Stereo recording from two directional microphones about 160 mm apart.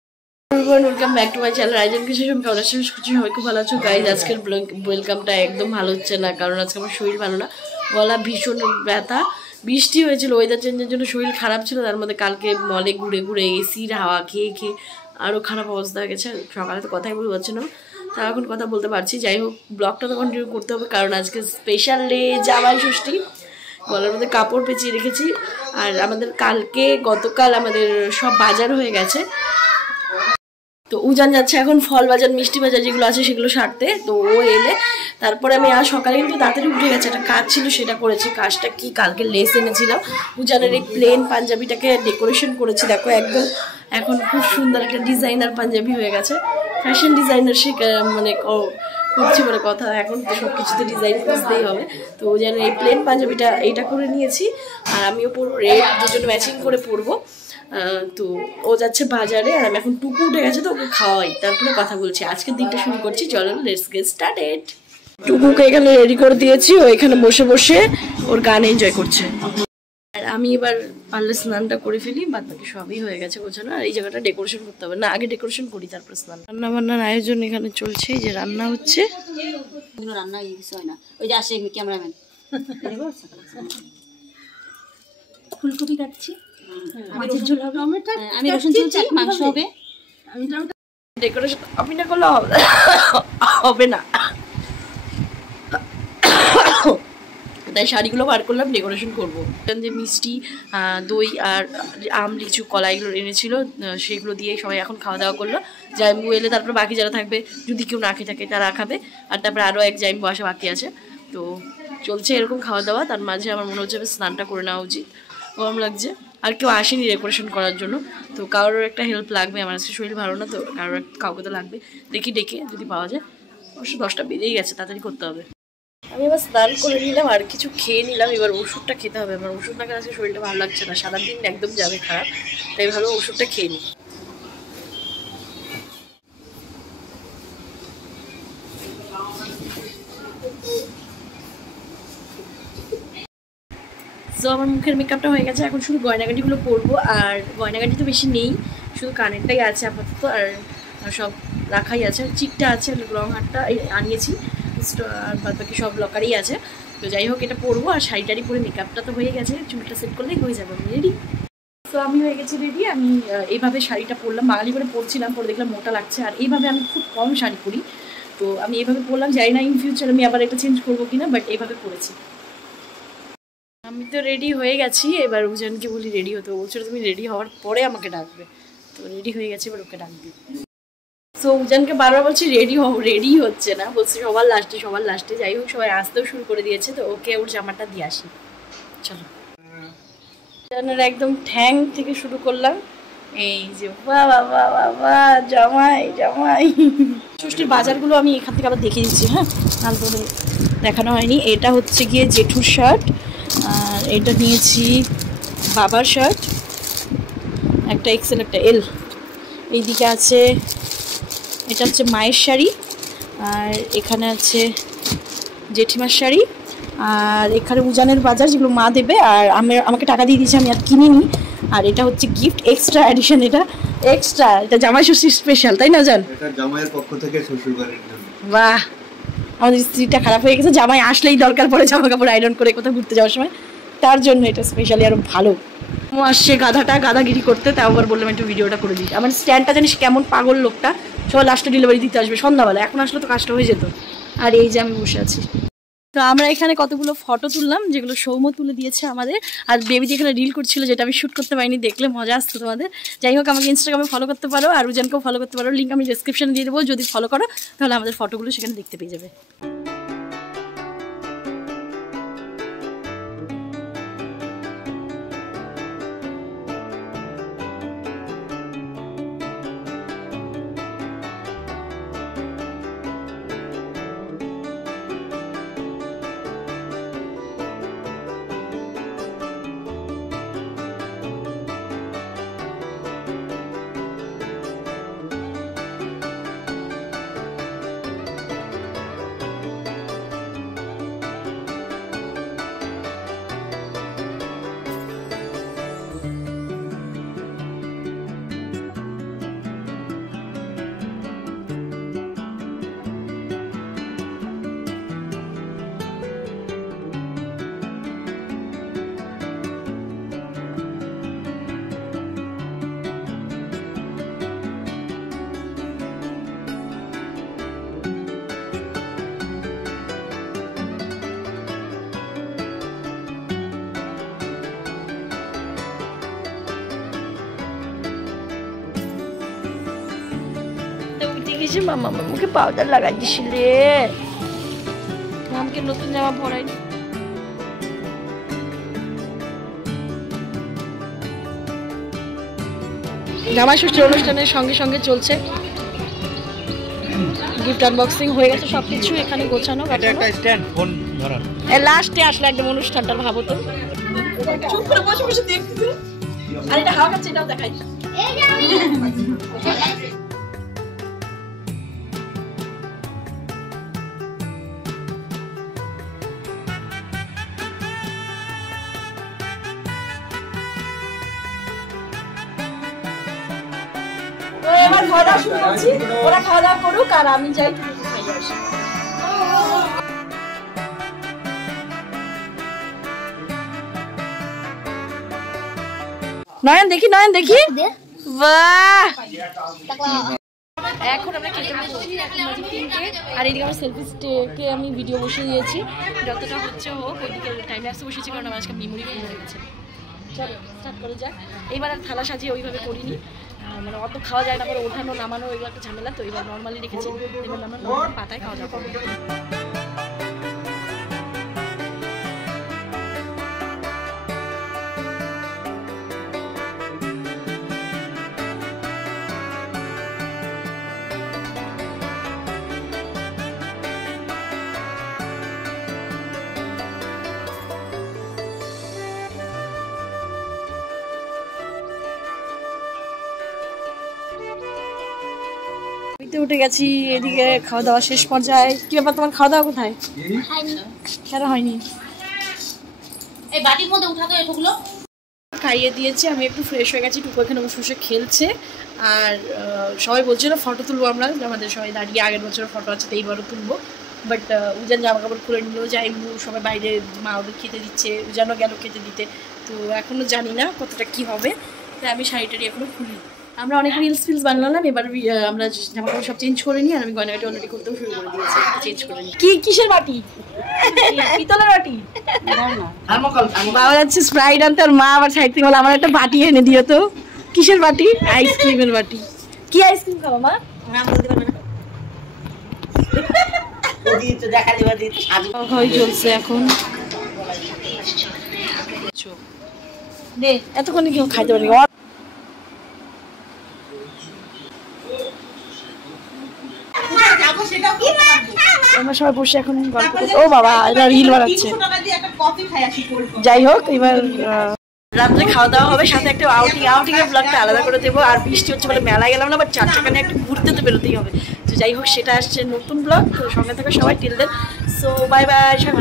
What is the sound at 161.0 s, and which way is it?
A woman's voice, 10° right (ahead or behind).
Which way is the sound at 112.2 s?
10° right (ahead or behind).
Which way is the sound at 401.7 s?
5° left (ahead or behind).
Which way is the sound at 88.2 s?
50° right (ahead or behind).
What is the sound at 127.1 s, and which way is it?
Speech, 5° right (ahead or behind).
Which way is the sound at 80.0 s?
40° right (ahead or behind).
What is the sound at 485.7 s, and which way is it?
A woman's voice, 15° right (ahead or behind).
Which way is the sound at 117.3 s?
5° right (ahead or behind).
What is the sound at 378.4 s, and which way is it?
Music, centre (ahead or behind).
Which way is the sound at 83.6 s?
15° left (ahead or behind).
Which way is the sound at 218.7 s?
10° right (ahead or behind).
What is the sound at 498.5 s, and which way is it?
A child's voice, 55° right (ahead or behind).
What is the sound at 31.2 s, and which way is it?
Speech, 5° right (ahead or behind).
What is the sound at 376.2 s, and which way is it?
A woman's voice, 35° left (ahead or behind).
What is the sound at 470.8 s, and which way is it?
A woman's voice, 90° right.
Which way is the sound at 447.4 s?
45° right (ahead or behind).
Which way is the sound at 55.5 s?
5° left (ahead or behind).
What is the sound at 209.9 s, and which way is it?
Speech, 10° right (ahead or behind).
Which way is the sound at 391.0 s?
5° left (ahead or behind).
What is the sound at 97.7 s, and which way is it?
A woman's voice, centre (ahead or behind).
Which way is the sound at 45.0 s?
Centre (ahead or behind).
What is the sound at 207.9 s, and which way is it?
Speech, 5° right (ahead or behind).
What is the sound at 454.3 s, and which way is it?
A woman's voice, 5° left (ahead or behind).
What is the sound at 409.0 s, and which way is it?
Music, centre (ahead or behind).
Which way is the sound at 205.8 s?
5° right (ahead or behind).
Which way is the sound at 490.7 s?
5° right (ahead or behind).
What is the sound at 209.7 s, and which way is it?
Speech, 20° right (ahead or behind).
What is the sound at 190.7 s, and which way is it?
Speech, 5° right (ahead or behind).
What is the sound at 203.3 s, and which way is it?
Speech, 10° right (ahead or behind).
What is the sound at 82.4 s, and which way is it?
Speech, centre (ahead or behind).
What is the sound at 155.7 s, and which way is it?
Speech, 5° right (ahead or behind).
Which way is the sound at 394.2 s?
30° right (ahead or behind).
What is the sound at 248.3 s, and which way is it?
Speech, 35° left (ahead or behind).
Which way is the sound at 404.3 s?
10° left (ahead or behind).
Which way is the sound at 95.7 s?
5° right (ahead or behind).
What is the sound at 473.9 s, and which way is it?
A woman's voice, 20° right (ahead or behind).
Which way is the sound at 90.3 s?
5° left (ahead or behind).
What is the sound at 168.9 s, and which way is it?
A woman's voice, 5° right (ahead or behind).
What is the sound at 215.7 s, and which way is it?
A woman's voice, centre (ahead or behind).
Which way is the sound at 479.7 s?
15° left (ahead or behind).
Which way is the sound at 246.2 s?
Centre (ahead or behind).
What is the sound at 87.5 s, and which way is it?
A woman's voice, 25° left (ahead or behind).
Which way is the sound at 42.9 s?
5° right (ahead or behind).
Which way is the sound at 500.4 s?
Centre (ahead or behind).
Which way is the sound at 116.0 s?
5° right (ahead or behind).